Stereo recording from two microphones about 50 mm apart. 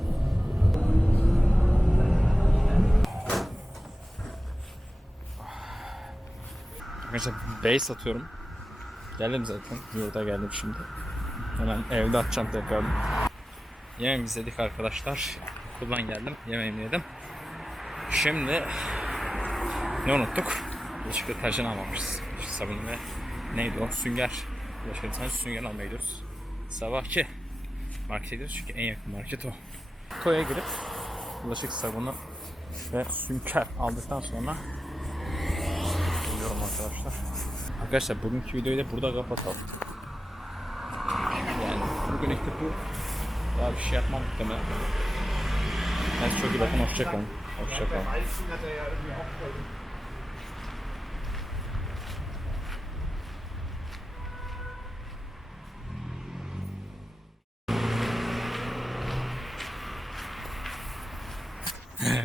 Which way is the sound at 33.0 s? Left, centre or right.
Right.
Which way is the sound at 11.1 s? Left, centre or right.
Centre.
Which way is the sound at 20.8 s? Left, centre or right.
Centre.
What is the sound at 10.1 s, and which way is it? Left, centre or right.
Speech, centre.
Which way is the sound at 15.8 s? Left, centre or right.
Right.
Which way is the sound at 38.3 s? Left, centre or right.
Centre.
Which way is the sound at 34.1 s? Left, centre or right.
Centre.